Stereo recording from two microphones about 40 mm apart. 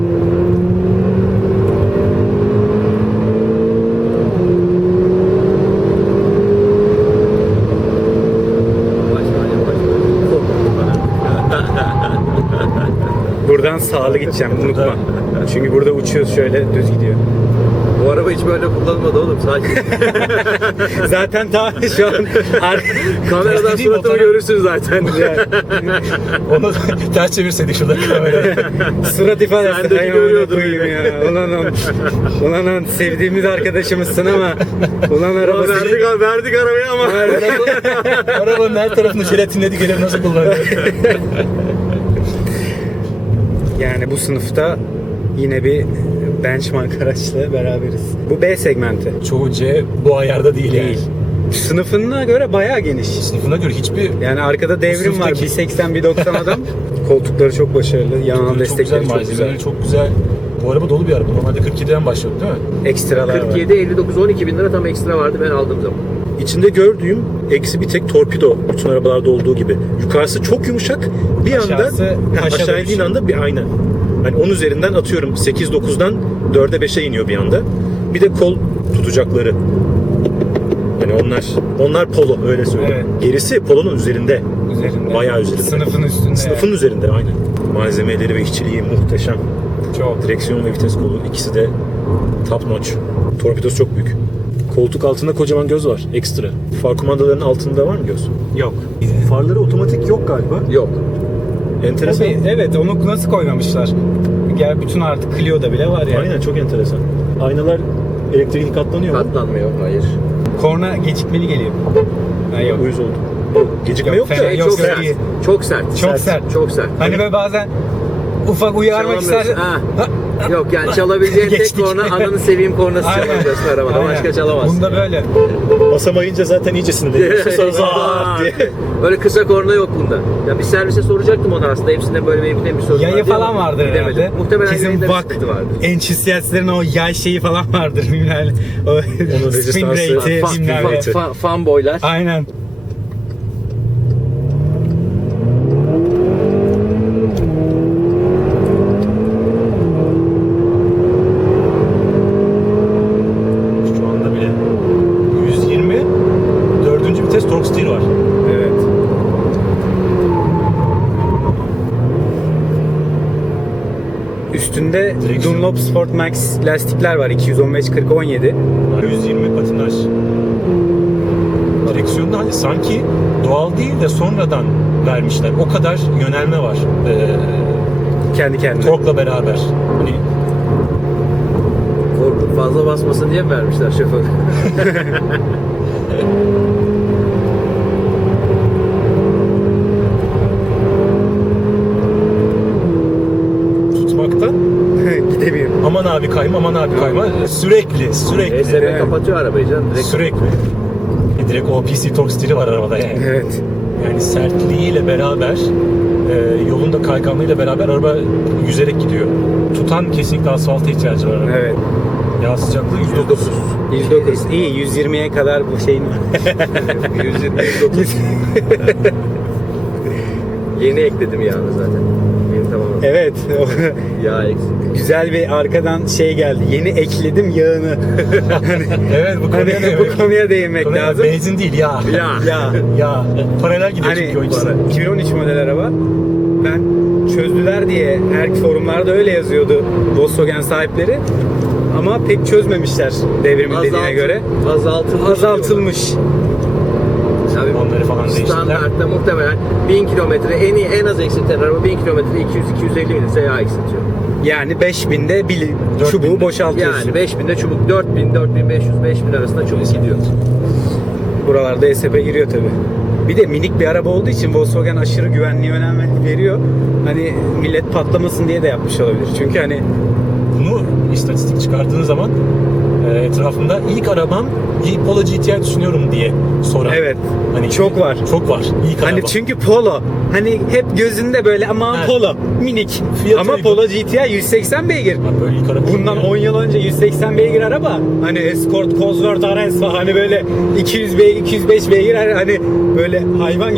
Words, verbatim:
Buradan sağlı gideceğim, unutma. Çünkü burada uçuyoruz, şöyle düz gidiyor. Bu araba hiç böyle kullanılmadı oğlum, sakin. Zaten ta şu an kameradan suratımı görürsün zaten. Yani. Onu ters çevirseydik şurada kamerayı. Surat ifadesi. Görüyordum ya. Ulan on, ulan on, sevdiğimiz arkadaşımızsın ama ulan arabası... Verdik, verdik arabayı ama. Araba, arabanın her tarafını jelatinledik, elim nasıl kullanıyor? Yani bu sınıfta yine bir benchmark araçla beraberiz. Bu B segmenti. Çoğu C bu ayarda değil, değil. Yani. Sınıfına göre bayağı geniş. Sınıfına göre hiçbir... Yani arkada devrim var. bir seksen bir doksan adam. Koltukları çok başarılı. Yanal destekleri çok güzel. Çok, çok güzel. Bu araba dolu bir araba. Normalde kırk yediden başlıyor değil mi? Ekstralar kırk yedi, elli dokuz, on iki bin lira tam ekstra vardı ben aldığım zaman. İçinde gördüğüm eksi bir tek torpido, bütün arabalarda olduğu gibi. Yukarısı çok yumuşak. Bir Aşağısı, anda aşağı indiğin anda bir aynen. Hani on üzerinden atıyorum sekiz dokuzdan dörde beşe iniyor bir anda. Bir de kol tutacakları. Hani onlar onlar polo, öyle söyleyeyim. Evet. Gerisi polonun üzerinde. Üzerinde. Bayağı üzerinde. Sınıfın üstünde. Sınıfın yani. Üzerinde aynen. Malzemeleri ve işçiliği muhteşem. Çok. Direksiyon ve vites kolu ikisi de top notch. Torpidosu çok büyük. Koltuk altında kocaman göz var, ekstra. Far kumandalarının altında var mı göz? Yok. Farları otomatik yok galiba. Yok. Enteresan. Bir, evet, onu nasıl koymamışlar? Gel, bütün artık Clio'da bile var ya. Yani. Aynen, çok enteresan. Aynalar elektrikli katlanıyor mu? Katlanmıyor, hayır. Korna gecikmeli geliyor. Ha, yok. Uyuz oldu. Gecikme yok, yok da. Şey, çok, sert. çok sert. Çok sert. Çok sert. Çok sert. Hani böyle bazen ufak uyarmak istersen. Yok yani çalabileceğin tek korna ananı seveyim kornası çalabiliyorsun arabada. Aynen. Başka çalamazsın. Bunda böyle. Basamayınca zaten iyice sinirleniyorsun. Sonra zaaa diye. Böyle kısa korna yok bunda. Ya bir servise soracaktım onu aslında. Hepsinde böyle benim bir sorun var. Yayı falan vardır herhalde. Muhtemelen kesin bak entusiastlerin o yay şeyi falan vardır. Yani o spin rate'i, fanboylar. Aynen. Üstünde Dunlop Sport Max lastikler var. iki yüz on beş kırk on yedi. yüz yirmi patinaj. Direksiyonda hani sanki doğal değil de sonradan vermişler. O kadar yönelme var. Ee, Kendi kendine. Torkla beraber. Hani korkup fazla basmasın diye mi vermişler şoför? Gidemiyorum. Aman abi kayma, aman abi kayma. Sürekli, sürekli. E S B kapatıyor arabayı canım. Direkt sürekli. E, direkt o P C torque stili var arabada yani. Evet. Yani sertliğiyle beraber, e, yolun da kayganlığıyla beraber araba yüzerek gidiyor. Tutan kesinlikle asfalta ihtiyacı var araba. Evet. Yağ sıcaklığı yüz dokuz. yüz dokuz. İyi, yüz yirmiye kadar bu şeyin var. yüz yirmi, yüz dokuz. Yeni ekledim yağını zaten. Tamam. Evet. Yağ eksik. Güzel bir arkadan şey geldi. Yeni ekledim yağını. Hani, evet bu konuya, hani, bu konuya değinmek konuya lazım. Benzin değil yağ. Yağ. Yağ. Yağ. Paralel gidiyor hani, çünkü o ikisi. iki bin on üç model araba. Ben çözdüler diye her forumlarda öyle yazıyordu Volkswagen sahipleri. Ama pek çözmemişler devrimin Azaltı, dediğine göre. Azaltılmış. Azaltılmış. Onları falan standartta muhtemelen bin kilometre en iyi en az eksilten araba bin kilometre iki yüz iki yüz elli binse yağ eksiltiyor. Yani beş binde bir çubuğu boşaltıyorsun. Yani beş binde çubuk, dört bin, dört bin beş yüz, beş bin arasında çubuk gidiyor. Buralarda E S P giriyor tabi. Bir de minik bir araba olduğu için Volkswagen aşırı güvenliğe önem veriyor. Hani millet patlamasın diye de yapmış olabilir. Çünkü hani bunu istatistik çıkarttığın zaman etrafımda ilk arabam Polo G T I düşünüyorum diye soran. Evet. Hani çok var. Çok var. İlk hani araba. Çünkü Polo hani hep gözünde böyle ama evet. Polo minik. Fiyatı ama Polo G T I yüz seksen beygir. Böyle ilk araba. Bundan on yıl önce yüz seksen beygir araba. Hani Escort, Cosworth, R S var. Hani böyle iki yüz beygir, iki yüz beş beygir hani böyle hayvan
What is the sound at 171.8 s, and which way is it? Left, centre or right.
Speech, centre.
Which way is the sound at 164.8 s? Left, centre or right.
Centre.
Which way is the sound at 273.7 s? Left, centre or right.
Centre.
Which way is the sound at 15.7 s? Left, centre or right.
Centre.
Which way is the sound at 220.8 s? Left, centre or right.
Centre.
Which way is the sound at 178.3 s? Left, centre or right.
Centre.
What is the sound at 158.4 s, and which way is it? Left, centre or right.
Vehicle, centre.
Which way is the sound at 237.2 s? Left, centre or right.
Centre.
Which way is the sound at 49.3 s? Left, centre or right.
Centre.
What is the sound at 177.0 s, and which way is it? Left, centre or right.
Speech, centre.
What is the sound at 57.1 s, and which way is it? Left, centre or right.
Speech, centre.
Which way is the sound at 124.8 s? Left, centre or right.
Centre.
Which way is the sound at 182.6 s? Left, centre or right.
Centre.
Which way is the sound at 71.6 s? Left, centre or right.
Centre.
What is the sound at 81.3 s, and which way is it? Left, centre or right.
Speech, centre.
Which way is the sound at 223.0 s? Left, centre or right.
Centre.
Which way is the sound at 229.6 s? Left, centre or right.
Centre.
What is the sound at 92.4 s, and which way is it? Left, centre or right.
Speech, centre.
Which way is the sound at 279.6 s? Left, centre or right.
Centre.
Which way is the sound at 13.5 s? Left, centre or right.
Centre.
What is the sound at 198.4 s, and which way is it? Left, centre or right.
Speech, centre.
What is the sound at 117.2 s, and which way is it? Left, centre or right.
Speech, centre.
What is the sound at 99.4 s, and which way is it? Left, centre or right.
Speech, centre.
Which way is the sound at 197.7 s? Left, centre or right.
Centre.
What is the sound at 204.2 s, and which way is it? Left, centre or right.
Speech, centre.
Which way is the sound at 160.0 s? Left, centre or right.
Centre.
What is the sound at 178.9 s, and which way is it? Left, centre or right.
Speech, centre.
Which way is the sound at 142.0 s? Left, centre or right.
Centre.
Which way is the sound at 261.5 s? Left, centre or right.
Centre.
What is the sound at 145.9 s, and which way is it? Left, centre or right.
Vehicle, centre.